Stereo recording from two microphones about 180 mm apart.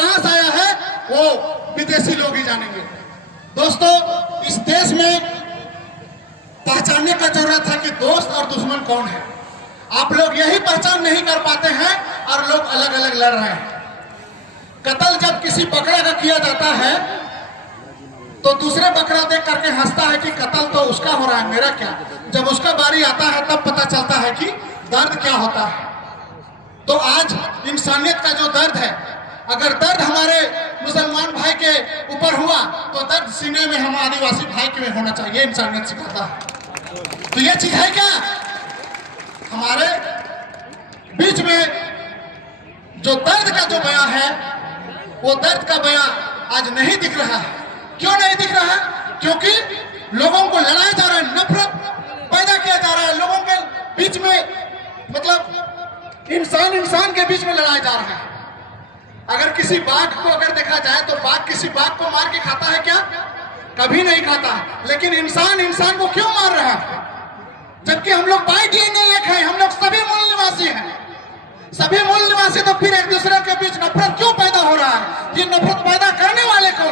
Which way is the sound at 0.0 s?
55° left (ahead or behind).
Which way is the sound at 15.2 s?
60° left (ahead or behind).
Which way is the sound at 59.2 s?
60° left (ahead or behind).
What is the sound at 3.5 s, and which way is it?
A man's voice, 55° left (ahead or behind).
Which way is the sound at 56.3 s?
60° left (ahead or behind).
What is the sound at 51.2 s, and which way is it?
A man's voice, 45° left (ahead or behind).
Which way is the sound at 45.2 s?
Centre (ahead or behind).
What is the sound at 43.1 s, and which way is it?
A man's voice, centre (ahead or behind).